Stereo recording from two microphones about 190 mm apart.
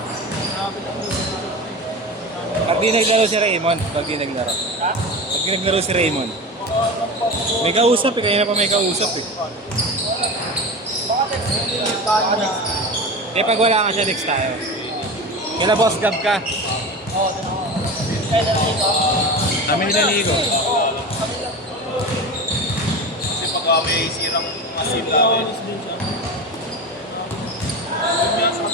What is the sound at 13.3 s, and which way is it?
Speech, 35° right (ahead or behind).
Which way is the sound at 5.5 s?
30° right (ahead or behind).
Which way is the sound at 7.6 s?
30° right (ahead or behind).